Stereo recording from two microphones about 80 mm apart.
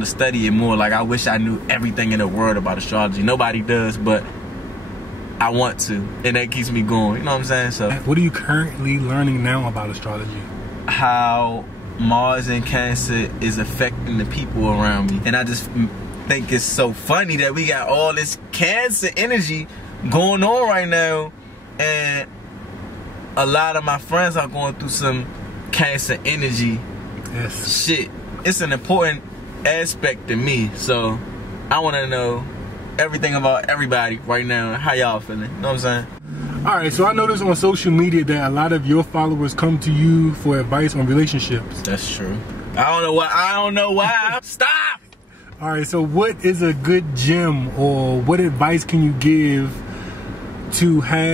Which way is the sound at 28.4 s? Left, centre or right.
Left.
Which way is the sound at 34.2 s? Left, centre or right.
Centre.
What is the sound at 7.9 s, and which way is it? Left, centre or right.
Speech, right.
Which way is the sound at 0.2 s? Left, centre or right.
Left.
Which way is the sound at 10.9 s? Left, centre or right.
Left.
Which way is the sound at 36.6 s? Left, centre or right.
Right.